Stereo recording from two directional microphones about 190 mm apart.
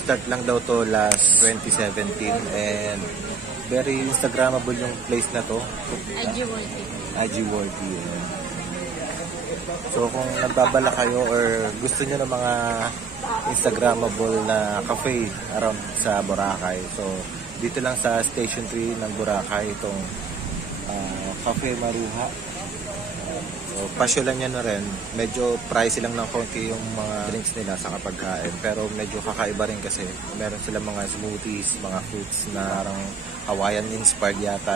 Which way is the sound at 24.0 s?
Centre (ahead or behind).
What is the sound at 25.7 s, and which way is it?
Speech, centre (ahead or behind).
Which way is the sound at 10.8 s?
15° right (ahead or behind).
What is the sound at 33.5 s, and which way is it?
Speech, centre (ahead or behind).